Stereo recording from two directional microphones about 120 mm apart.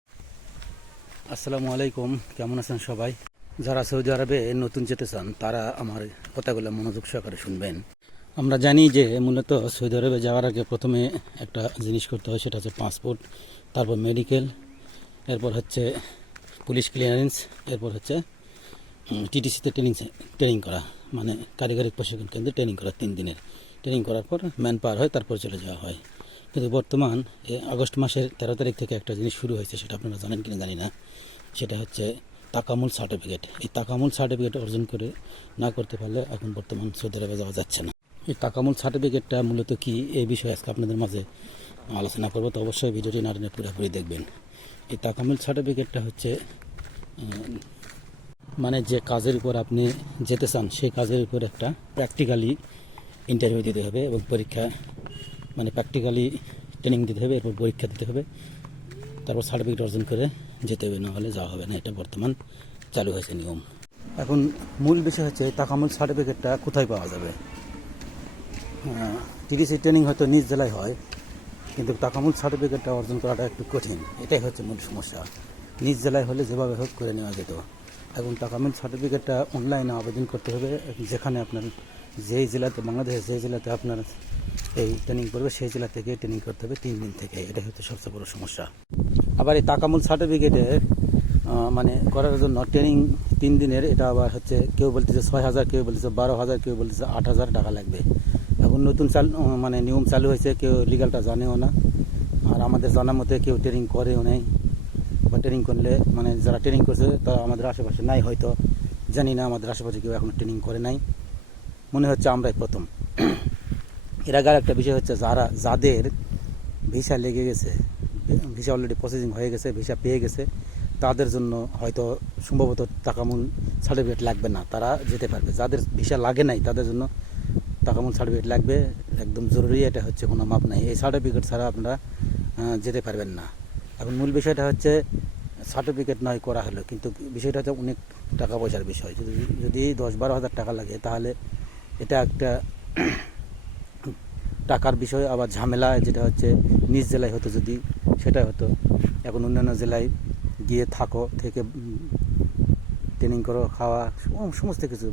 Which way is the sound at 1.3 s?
20° left (ahead or behind).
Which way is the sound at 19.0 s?
65° left (ahead or behind).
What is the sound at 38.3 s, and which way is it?
Speech, 40° left (ahead or behind).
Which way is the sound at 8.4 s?
40° left (ahead or behind).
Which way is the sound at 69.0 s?
25° left (ahead or behind).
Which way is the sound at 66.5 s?
25° left (ahead or behind).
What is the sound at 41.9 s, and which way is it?
Speech, 65° left (ahead or behind).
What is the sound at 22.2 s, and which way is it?
Speech, 60° left (ahead or behind).